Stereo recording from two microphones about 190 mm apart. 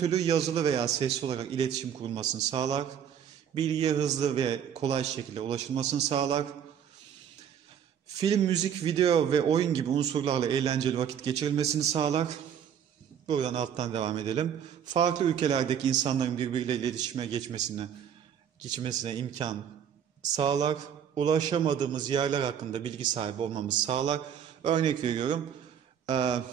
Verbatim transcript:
yazılı veya sesli olarak iletişim kurulmasını sağlar. Bilgiye hızlı ve kolay şekilde ulaşılmasını sağlar. Film, müzik, video ve oyun gibi unsurlarla eğlenceli vakit geçirilmesini sağlar. Buradan alttan devam edelim. Farklı ülkelerdeki insanların birbiriyle iletişime geçmesine, geçmesine imkan sağlar. Ulaşamadığımız yerler hakkında bilgi sahibi olmamızı sağlar. Örnek veriyorum.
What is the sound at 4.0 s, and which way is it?
A man's voice, 35° right (ahead or behind).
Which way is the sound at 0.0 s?
35° right (ahead or behind).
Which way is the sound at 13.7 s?
35° right (ahead or behind).